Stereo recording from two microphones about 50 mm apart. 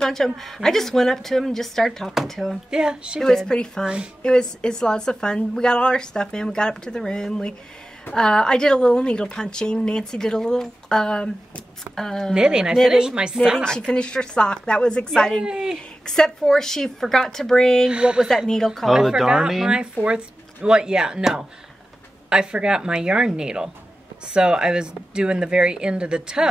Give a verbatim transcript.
on to him. Yeah. I just went up to him and just started talking to him. Yeah, she It did. was pretty fun. It was it's lots of fun. We got all our stuff in. We got up to the room. We uh, I did a little needle punching. Nancy did a little um, uh, knitting. I knitting, finished my sock. Knitting. She finished her sock. That was exciting. Yay. Except for she forgot to bring, what was that needle called? Oh, I forgot darning? my fourth, what, yeah, no. I forgot my yarn needle. So I was doing the very end of the toe.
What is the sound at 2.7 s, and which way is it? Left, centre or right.
Speech, centre.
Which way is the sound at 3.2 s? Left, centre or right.
Centre.